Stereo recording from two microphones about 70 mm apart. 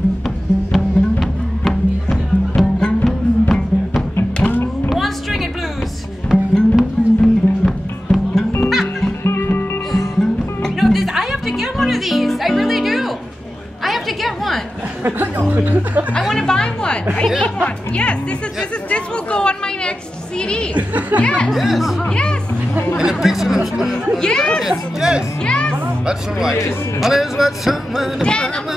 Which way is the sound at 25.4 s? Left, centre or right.
Centre.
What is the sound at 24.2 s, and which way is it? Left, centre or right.
A woman's voice, centre.